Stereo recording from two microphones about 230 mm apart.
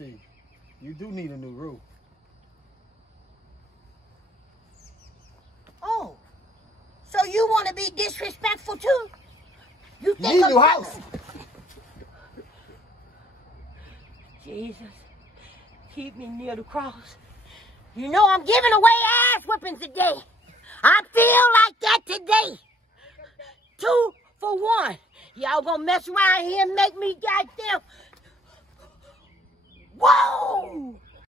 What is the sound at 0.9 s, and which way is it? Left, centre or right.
Speech, centre.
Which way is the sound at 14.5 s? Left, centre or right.
Centre.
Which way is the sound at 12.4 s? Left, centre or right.
Left.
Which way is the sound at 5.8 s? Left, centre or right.
Centre.